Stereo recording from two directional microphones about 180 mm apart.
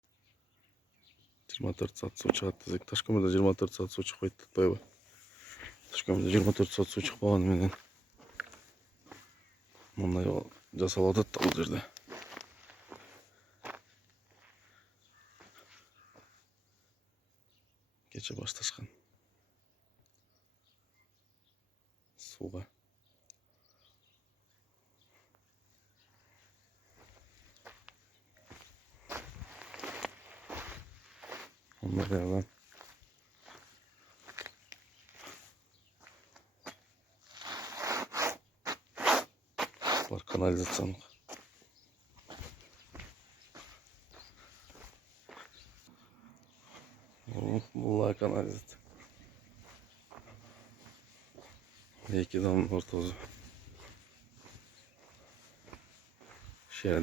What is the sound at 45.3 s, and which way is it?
Walk, centre (ahead or behind).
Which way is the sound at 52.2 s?
Centre (ahead or behind).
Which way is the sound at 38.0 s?
15° right (ahead or behind).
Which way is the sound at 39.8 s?
20° right (ahead or behind).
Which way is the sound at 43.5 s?
20° right (ahead or behind).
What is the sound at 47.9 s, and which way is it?
Speech, centre (ahead or behind).